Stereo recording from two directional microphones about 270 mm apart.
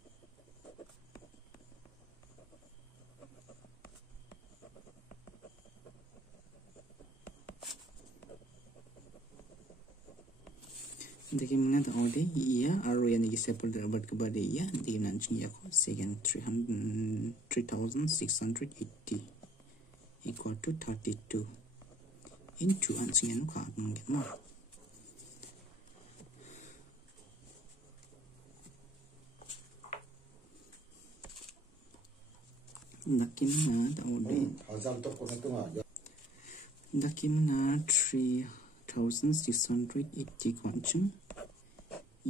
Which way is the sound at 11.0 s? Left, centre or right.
Left.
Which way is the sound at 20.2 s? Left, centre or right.
Left.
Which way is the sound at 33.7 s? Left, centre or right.
Left.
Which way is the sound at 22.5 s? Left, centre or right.
Left.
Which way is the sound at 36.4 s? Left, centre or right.
Left.